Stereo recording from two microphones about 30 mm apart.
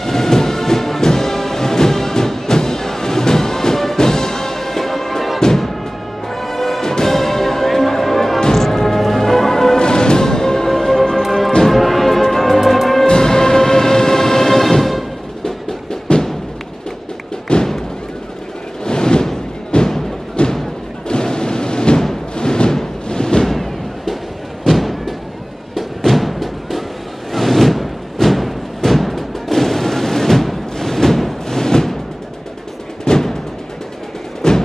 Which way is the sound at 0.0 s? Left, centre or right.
Centre.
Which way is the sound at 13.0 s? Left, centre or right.
Left.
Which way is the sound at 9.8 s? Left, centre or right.
Left.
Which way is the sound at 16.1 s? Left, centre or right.
Left.